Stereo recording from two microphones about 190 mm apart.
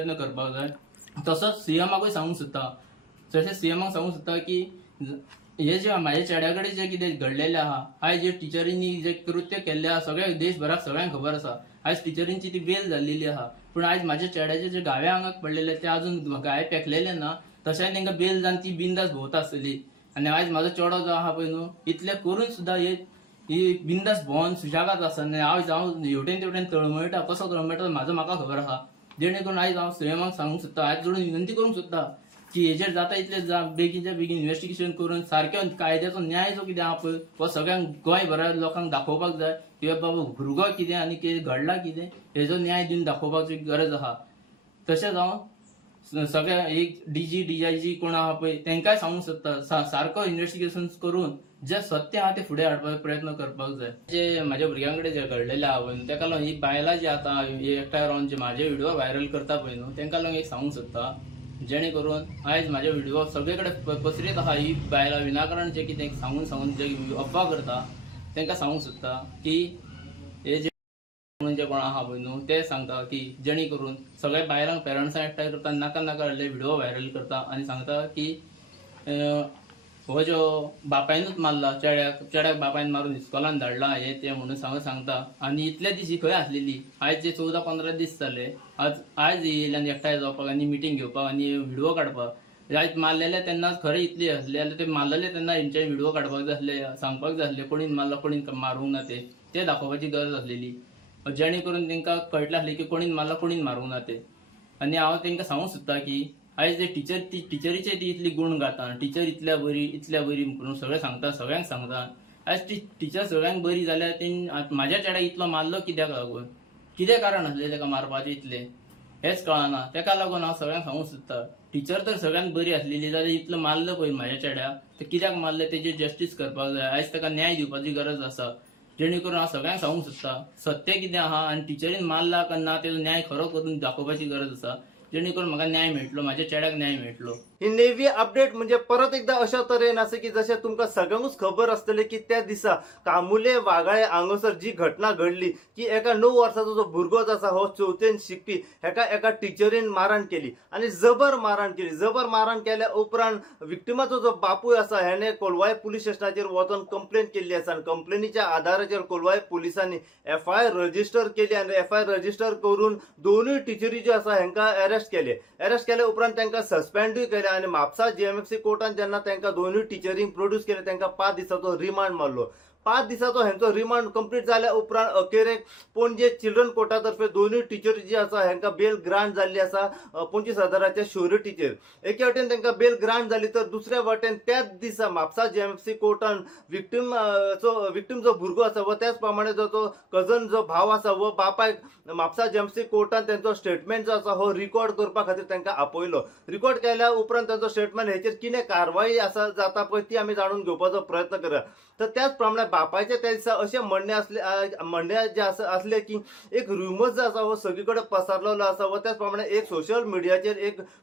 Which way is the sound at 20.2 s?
20° right (ahead or behind).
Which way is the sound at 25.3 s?
20° right (ahead or behind).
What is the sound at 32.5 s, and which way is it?
Speech, 15° right (ahead or behind).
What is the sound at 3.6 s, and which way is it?
Speech, 20° right (ahead or behind).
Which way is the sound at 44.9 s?
15° right (ahead or behind).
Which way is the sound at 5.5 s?
20° right (ahead or behind).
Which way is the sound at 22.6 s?
20° right (ahead or behind).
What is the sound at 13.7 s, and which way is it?
Speech, 15° right (ahead or behind).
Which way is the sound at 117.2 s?
10° right (ahead or behind).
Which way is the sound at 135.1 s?
10° right (ahead or behind).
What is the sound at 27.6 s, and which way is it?
Speech, 15° right (ahead or behind).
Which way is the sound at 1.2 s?
15° right (ahead or behind).